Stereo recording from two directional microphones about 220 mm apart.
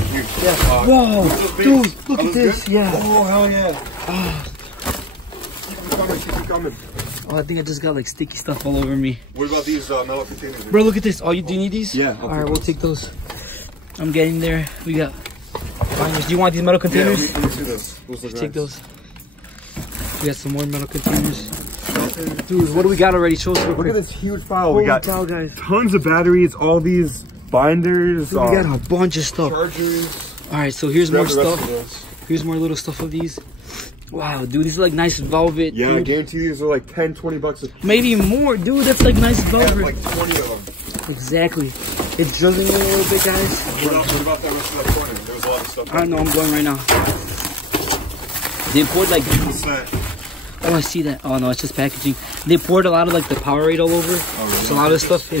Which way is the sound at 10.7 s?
Centre (ahead or behind).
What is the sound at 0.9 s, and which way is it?
Speech, 10° left (ahead or behind).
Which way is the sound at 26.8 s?
10° right (ahead or behind).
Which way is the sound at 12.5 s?
20° left (ahead or behind).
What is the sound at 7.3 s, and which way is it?
Speech, 15° left (ahead or behind).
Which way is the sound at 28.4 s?
10° left (ahead or behind).